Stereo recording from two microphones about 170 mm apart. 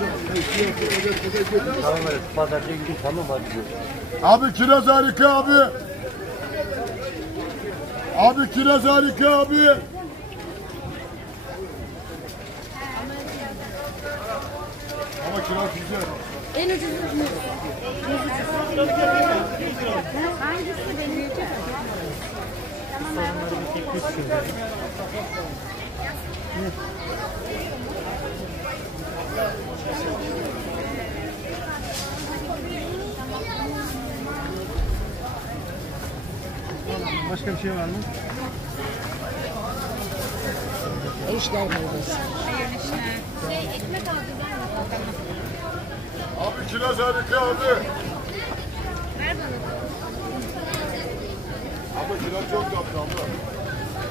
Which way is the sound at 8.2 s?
20° right (ahead or behind).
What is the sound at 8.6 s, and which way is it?
A man's voice, 35° right (ahead or behind).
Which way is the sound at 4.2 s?
20° right (ahead or behind).